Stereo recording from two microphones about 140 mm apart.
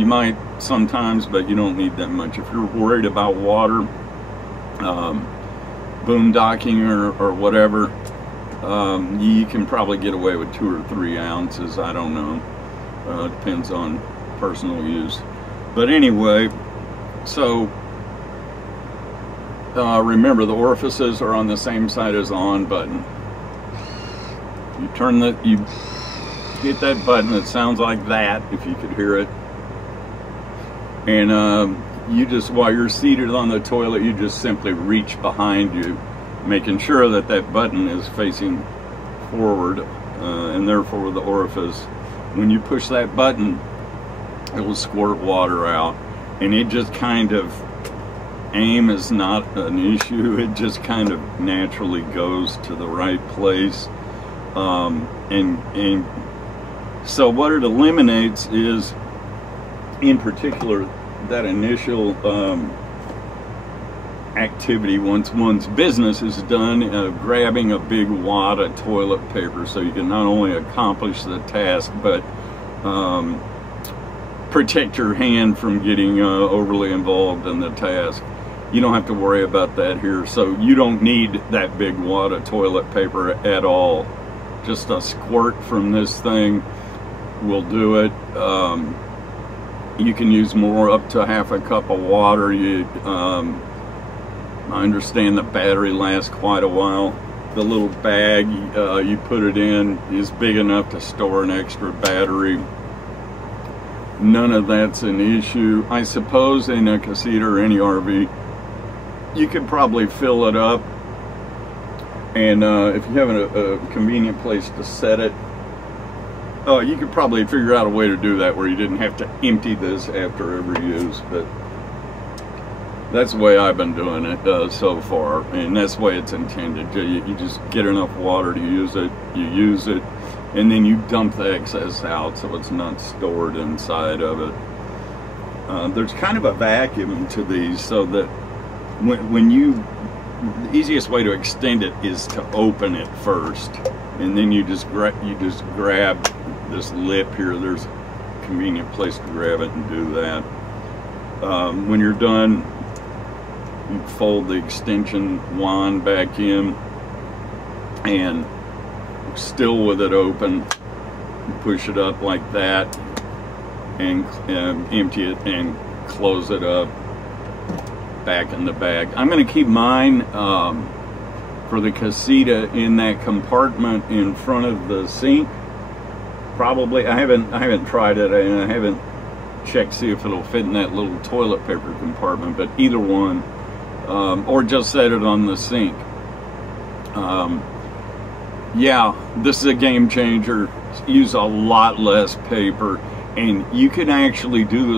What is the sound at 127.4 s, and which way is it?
Speech, 10° left (ahead or behind).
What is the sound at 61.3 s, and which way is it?
Speech, 15° left (ahead or behind).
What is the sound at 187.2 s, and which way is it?
Speech, 10° left (ahead or behind).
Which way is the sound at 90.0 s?
10° left (ahead or behind).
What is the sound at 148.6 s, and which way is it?
Speech, 5° left (ahead or behind).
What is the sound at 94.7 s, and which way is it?
Speech, 10° left (ahead or behind).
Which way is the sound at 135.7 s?
10° left (ahead or behind).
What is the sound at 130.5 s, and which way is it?
Speech, 10° left (ahead or behind).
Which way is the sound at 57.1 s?
5° left (ahead or behind).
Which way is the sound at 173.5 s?
10° left (ahead or behind).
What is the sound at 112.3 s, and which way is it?
Speech, 10° left (ahead or behind).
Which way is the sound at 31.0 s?
10° left (ahead or behind).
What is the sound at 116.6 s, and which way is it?
Speech, 10° left (ahead or behind).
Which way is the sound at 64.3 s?
10° left (ahead or behind).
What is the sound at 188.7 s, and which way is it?
Speech, 5° left (ahead or behind).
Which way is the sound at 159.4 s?
5° left (ahead or behind).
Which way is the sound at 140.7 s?
5° left (ahead or behind).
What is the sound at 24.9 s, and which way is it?
Speech, 5° left (ahead or behind).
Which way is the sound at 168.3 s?
5° left (ahead or behind).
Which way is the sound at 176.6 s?
15° left (ahead or behind).